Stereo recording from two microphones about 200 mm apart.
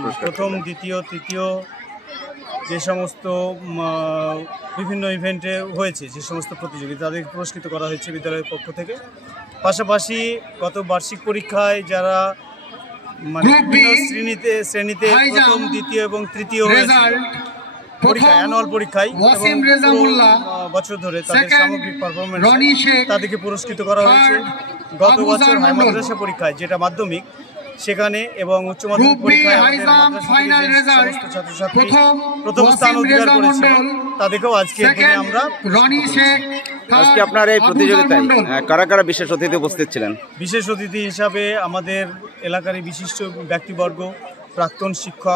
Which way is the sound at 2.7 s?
5° right (ahead or behind).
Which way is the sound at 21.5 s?
Centre (ahead or behind).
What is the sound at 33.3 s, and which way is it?
A man's voice, 60° left (ahead or behind).